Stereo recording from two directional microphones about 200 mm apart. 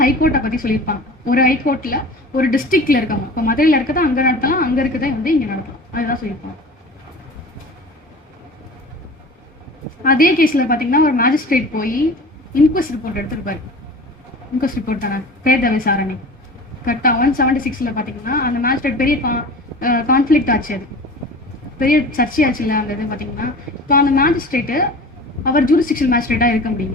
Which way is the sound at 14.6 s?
45° left (ahead or behind).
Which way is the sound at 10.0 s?
45° left (ahead or behind).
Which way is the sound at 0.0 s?
45° left (ahead or behind).